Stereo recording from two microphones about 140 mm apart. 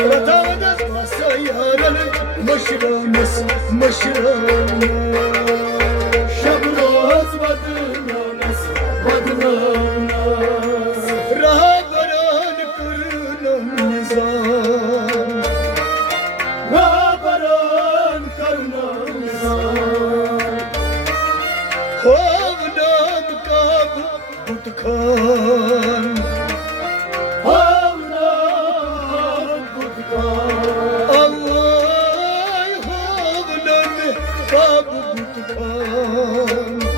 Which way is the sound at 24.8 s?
55° left (ahead or behind).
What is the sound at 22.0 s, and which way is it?
Music, 55° left (ahead or behind).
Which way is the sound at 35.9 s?
55° left (ahead or behind).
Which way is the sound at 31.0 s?
55° left (ahead or behind).